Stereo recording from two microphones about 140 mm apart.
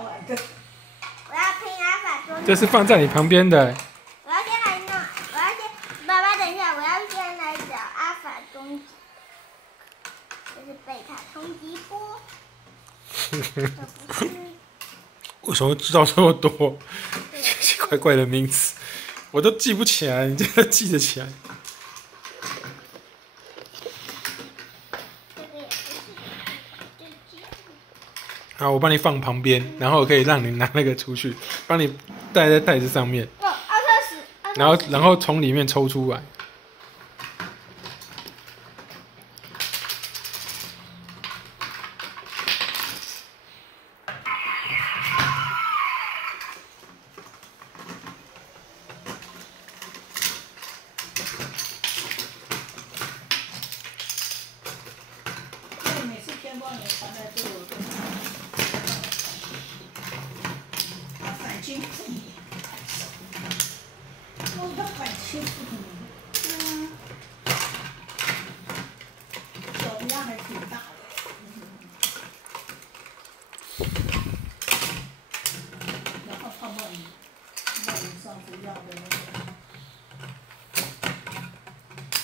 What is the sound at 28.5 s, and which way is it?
A man's voice, centre (ahead or behind).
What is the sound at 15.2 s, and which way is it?
Speech, centre (ahead or behind).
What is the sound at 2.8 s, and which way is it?
Speech, 5° left (ahead or behind).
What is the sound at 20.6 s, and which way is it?
Speech, 5° right (ahead or behind).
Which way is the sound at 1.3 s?
5° left (ahead or behind).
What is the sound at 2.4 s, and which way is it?
Speech, 20° left (ahead or behind).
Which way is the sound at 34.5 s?
5° left (ahead or behind).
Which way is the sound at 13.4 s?
10° left (ahead or behind).